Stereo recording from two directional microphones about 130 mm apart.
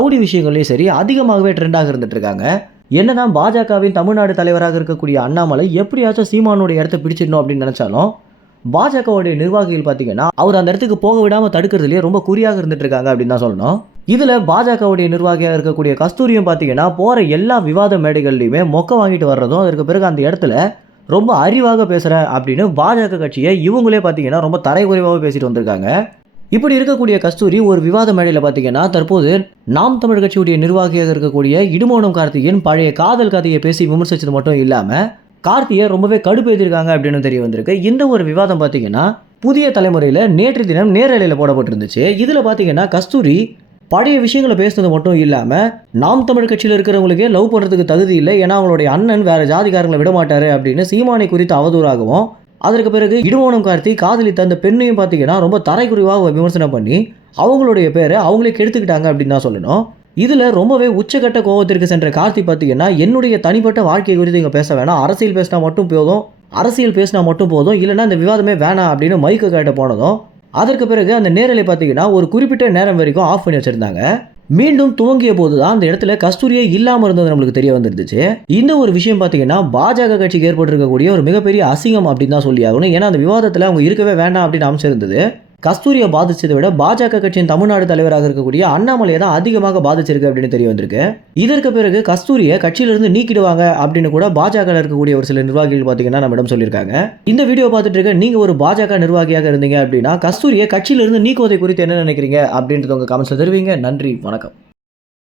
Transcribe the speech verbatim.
Rowdy விஷயங்களையும் சரி அதிகமாகவே ட்ரெண்டாக இருந்துட்டு இருக்காங்க. என்னதான் பாஜகவின் தமிழ்நாடு தலைவராக இருக்கக்கூடிய அண்ணாமலை எப்படியாச்சும் சீமானோட இடத்த பிடிச்சிடணும் அப்படின்னு நினைச்சாலும் பாஜகவுடைய நிர்வாகிகள் பார்த்தீங்கன்னா அவர் அந்த இடத்துக்கு போக விடாமல் தடுக்கிறதுலேயே ரொம்ப குறியாக இருந்துட்டு இருக்காங்க அப்படின்னு தான் சொல்லணும். இதில் பாஜகவுடைய நிர்வாகியாக இருக்கக்கூடிய கஸ்தூரியும் பார்த்தீங்கன்னா போகிற எல்லா விவாத மேடைகள்லையுமே மொக்க வாங்கிட்டு வர்றதும், அதற்கு பிறகு அந்த இடத்துல ரொம்ப அறிவாக பேசுகிறேன் அப்படின்னு பாஜக கட்சியை இவங்களே பார்த்தீங்கன்னா ரொம்ப தரைக்குறைவாக பேசிட்டு வந்திருக்காங்க. இப்படி இருக்கக்கூடிய கஸ்தூரி ஒரு விவாத மேடையில் பார்த்தீங்கன்னா தற்போது நாம் தமிழ் கட்சியுடைய நிர்வாகியாக இருக்கக்கூடிய இடுமோனம் கார்த்தியின் பழைய காதல் கதையை பேசி விமர்சித்தது மட்டும் இல்லாமல் கார்த்தியை ரொம்பவே கடுப்பேற்றிருக்காங்க அப்படின்னு தெரிய வந்திருக்கு. இந்த ஒரு விவாதம் பார்த்தீங்கன்னா புதிய தலைமுறையில் நேற்று தினம் நேரலையில் போடப்பட்டிருந்துச்சு. இதில் பார்த்தீங்கன்னா கஸ்தூரி பழைய விஷயங்களை பேசுனது மட்டும் இல்லாமல் நாம் தமிழ் கட்சியில் இருக்கிறவங்களுக்கே லவ் பண்ணுறதுக்கு தகுதி இல்லை, ஏன்னா அவங்களுடைய அண்ணன் வேறு ஜாதிகாரங்களை விட மாட்டார் அப்படின்னு சீமானை குறித்து அவதூறாகவும், அதற்கு பிறகு இடுமோனம் கார்த்தி காதலித்த அந்த பெண்ணையும் பார்த்தீங்கன்னா ரொம்ப தரைக்குறைவாக விமர்சனம் பண்ணி அவங்களுடைய பேரை அவங்களே கெடுத்துக்கிட்டாங்க அப்படின்னு தான் சொல்லணும். இதில் ரொம்பவே உச்சக்கட்ட கோபத்திற்கு சென்ற கார்த்தி பார்த்தீங்கன்னா என்னுடைய தனிப்பட்ட வாழ்க்கை குறித்து இங்கே பேச வேணாம், அரசியல் பேசினா மட்டும் போதும் அரசியல் பேசினா மட்டும் போதும் இல்லைன்னா இந்த விவாதமே வேணாம் அப்படின்னு மைக்கு கேட்ட போனதும் அதற்கு பிறகு அந்த நேரலை பார்த்தீங்கன்னா ஒரு குறிப்பிட்ட நேரம் வரைக்கும் ஆஃப் பண்ணி வச்சுருந்தாங்க. மீண்டும் துவங்கிய போது தான் அந்த இடத்துல கஸ்தூரியே இல்லாமல் இருந்தது நம்மளுக்கு தெரிய வந்துருந்துச்சு. இந்த ஒரு விஷயம் பார்த்தீங்கன்னா பாஜக கட்சிக்கு ஏற்பட்டிருக்கக்கூடிய ஒரு மிகப்பெரிய அசிங்கம் அப்படின்னு தான் சொல்லி ஆகணும். ஏன்னா அந்த விவாதத்தில் அவங்க இருக்கவே வேண்டாம் அப்படின்னு அமைச்சிருந்தது. கஸ்தூரியை பாதிச்சதை விட பாஜக கட்சியின் தமிழ்நாடு தலைவராக இருக்கக்கூடிய அண்ணாமலையை தான் அதிகமாக பாதிச்சிருக்கு அப்படின்னு தெரிய வந்திருக்கு. இதற்கு பிறகு கஸ்தூரியை கட்சியிலிருந்து நீக்கிடுவாங்க அப்படின்னு கூட பாஜக இருக்கக்கூடிய ஒரு சில நிர்வாகிகள் பார்த்தீங்கன்னா நம்மிடம் சொல்லியிருக்காங்க. இந்த வீடியோ பார்த்துட்டு இருக்க நீங்க ஒரு பாஜக நிர்வாகியாக இருந்தீங்க அப்படின்னா கஸ்தூரியை கட்சியிலிருந்து நீக்குவதை குறித்து என்ன நினைக்கிறீங்க அப்படின்றது உங்க கமெண்ட்ஸ்ல தெரிவிங்க. நன்றி, வணக்கம்.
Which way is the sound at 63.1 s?
40° right (ahead or behind).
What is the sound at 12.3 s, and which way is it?
Speech, 25° right (ahead or behind).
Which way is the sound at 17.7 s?
30° right (ahead or behind).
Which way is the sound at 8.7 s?
30° right (ahead or behind).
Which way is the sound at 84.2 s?
40° right (ahead or behind).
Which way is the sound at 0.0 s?
55° right (ahead or behind).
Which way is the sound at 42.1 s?
55° right (ahead or behind).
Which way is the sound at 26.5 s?
30° right (ahead or behind).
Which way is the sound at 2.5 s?
35° right (ahead or behind).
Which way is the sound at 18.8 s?
40° right (ahead or behind).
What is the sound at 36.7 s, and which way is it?
Speech, 20° right (ahead or behind).